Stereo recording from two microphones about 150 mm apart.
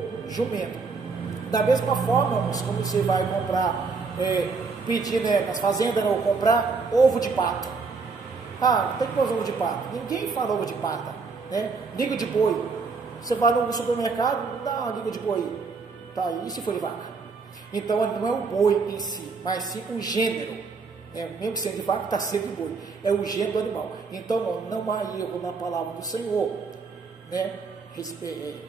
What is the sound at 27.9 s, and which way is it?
Speech, 25° left (ahead or behind).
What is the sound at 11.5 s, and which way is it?
A man's voice, 25° left (ahead or behind).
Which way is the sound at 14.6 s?
25° left (ahead or behind).